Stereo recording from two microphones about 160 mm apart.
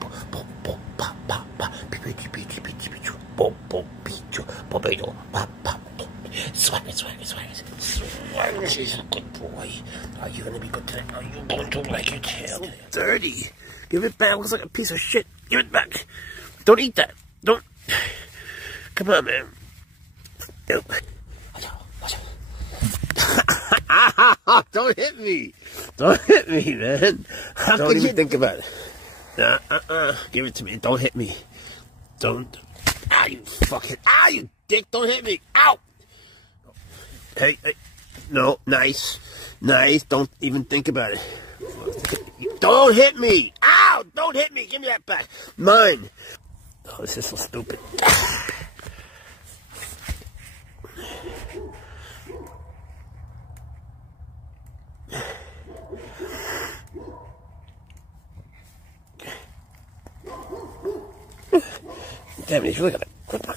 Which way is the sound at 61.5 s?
15° left (ahead or behind).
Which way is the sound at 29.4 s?
20° left (ahead or behind).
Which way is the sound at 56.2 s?
15° left (ahead or behind).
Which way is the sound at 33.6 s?
25° left (ahead or behind).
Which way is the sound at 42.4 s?
30° left (ahead or behind).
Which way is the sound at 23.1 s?
25° left (ahead or behind).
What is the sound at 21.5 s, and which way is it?
Dog, 35° left (ahead or behind).